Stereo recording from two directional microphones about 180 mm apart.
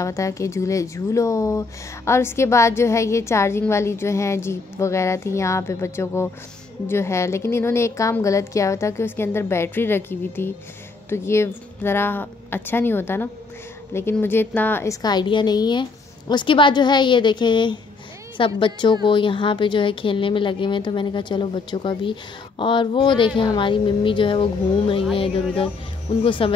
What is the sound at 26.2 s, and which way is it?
Speech, 30° left (ahead or behind).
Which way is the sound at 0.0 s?
15° left (ahead or behind).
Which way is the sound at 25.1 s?
30° left (ahead or behind).